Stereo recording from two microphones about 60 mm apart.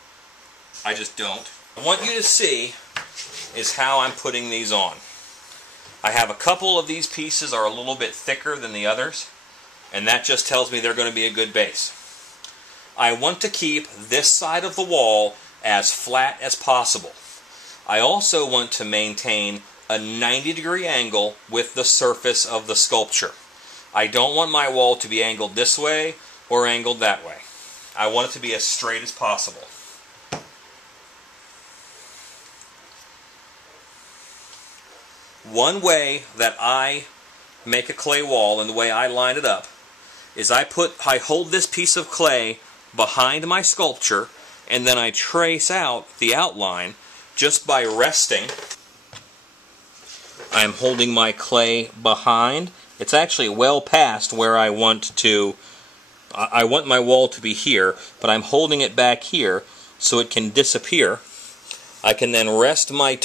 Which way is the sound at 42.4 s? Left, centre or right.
Left.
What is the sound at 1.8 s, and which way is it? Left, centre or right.
Speech, left.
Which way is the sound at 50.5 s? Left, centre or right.
Centre.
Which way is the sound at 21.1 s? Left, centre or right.
Left.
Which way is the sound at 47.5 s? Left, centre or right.
Centre.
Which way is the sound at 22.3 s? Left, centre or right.
Centre.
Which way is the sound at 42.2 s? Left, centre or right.
Left.